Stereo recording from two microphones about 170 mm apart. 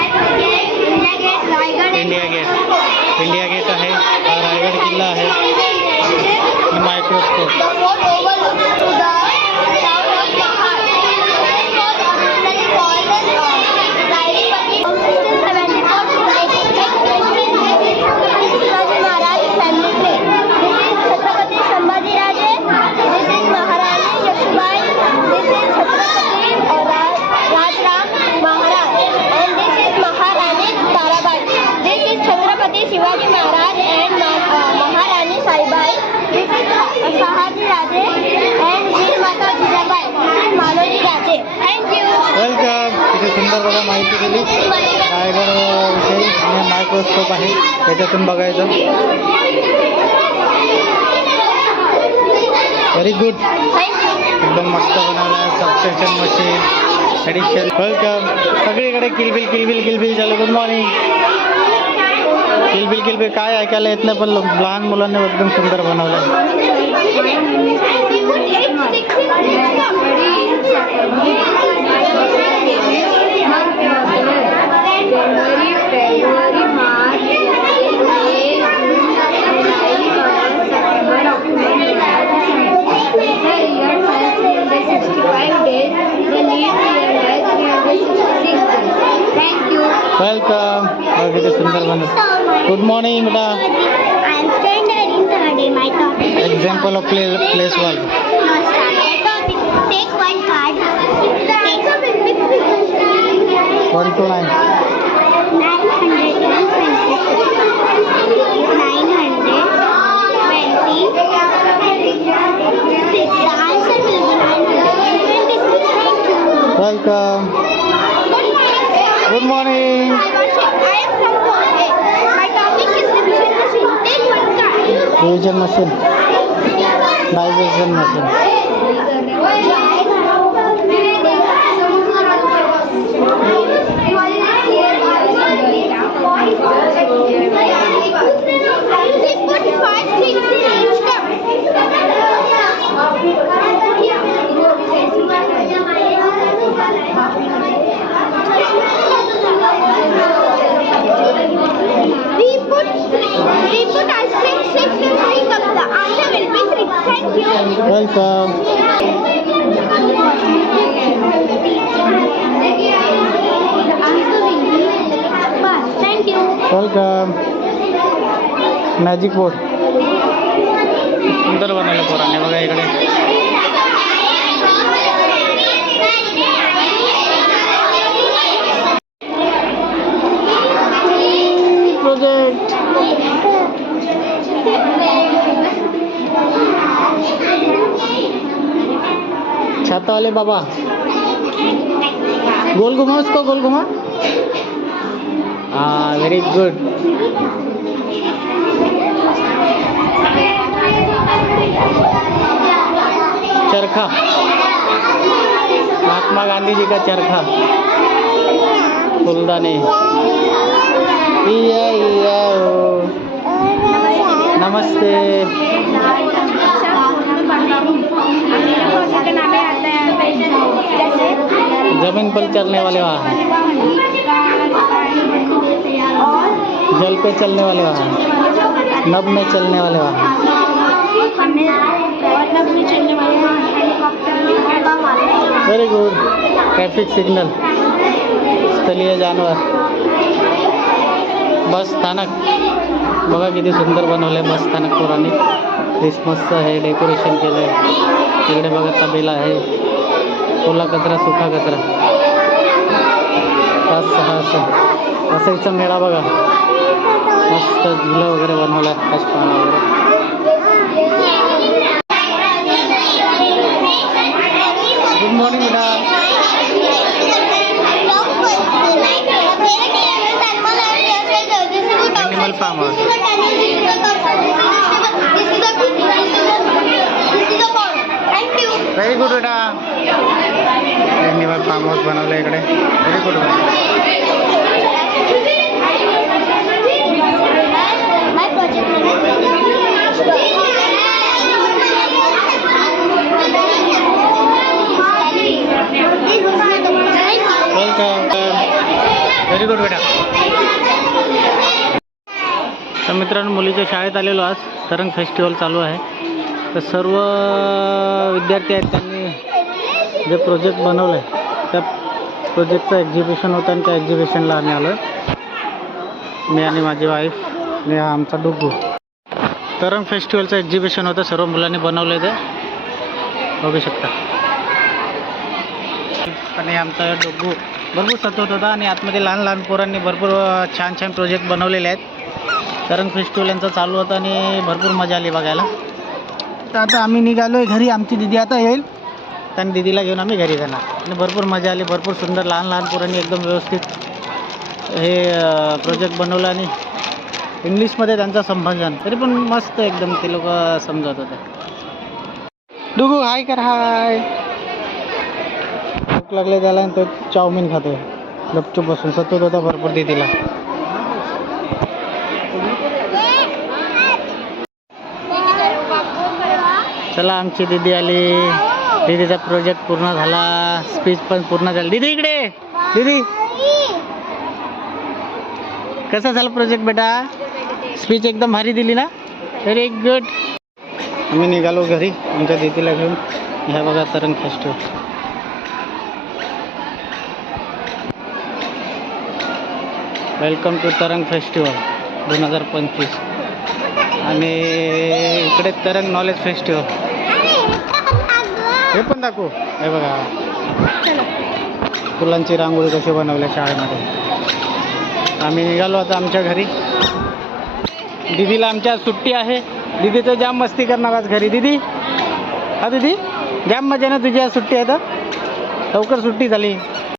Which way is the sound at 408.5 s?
Centre (ahead or behind).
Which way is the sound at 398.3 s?
20° right (ahead or behind).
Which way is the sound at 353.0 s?
10° left (ahead or behind).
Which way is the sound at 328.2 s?
15° right (ahead or behind).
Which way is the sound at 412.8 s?
10° left (ahead or behind).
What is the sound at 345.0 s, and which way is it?
Speech, 10° left (ahead or behind).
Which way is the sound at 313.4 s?
20° left (ahead or behind).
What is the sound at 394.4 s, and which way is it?
Music, centre (ahead or behind).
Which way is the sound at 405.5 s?
5° left (ahead or behind).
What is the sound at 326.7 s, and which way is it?
Speech, 10° right (ahead or behind).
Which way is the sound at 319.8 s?
Centre (ahead or behind).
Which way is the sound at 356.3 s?
30° left (ahead or behind).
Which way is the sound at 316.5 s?
5° left (ahead or behind).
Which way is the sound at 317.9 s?
15° left (ahead or behind).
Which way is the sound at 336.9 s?
5° left (ahead or behind).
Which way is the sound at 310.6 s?
30° left (ahead or behind).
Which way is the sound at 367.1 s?
10° left (ahead or behind).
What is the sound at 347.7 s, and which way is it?
Speech, 10° left (ahead or behind).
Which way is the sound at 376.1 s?
15° left (ahead or behind).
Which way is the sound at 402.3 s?
5° left (ahead or behind).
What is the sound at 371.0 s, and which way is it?
Speech, 10° left (ahead or behind).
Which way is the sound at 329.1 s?
Centre (ahead or behind).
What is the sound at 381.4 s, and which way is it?
Speech, centre (ahead or behind).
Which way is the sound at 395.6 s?
5° right (ahead or behind).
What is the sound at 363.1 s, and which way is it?
Chatter, 70° left (ahead or behind).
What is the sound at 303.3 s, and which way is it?
A man's voice, 10° left (ahead or behind).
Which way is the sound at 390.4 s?
5° right (ahead or behind).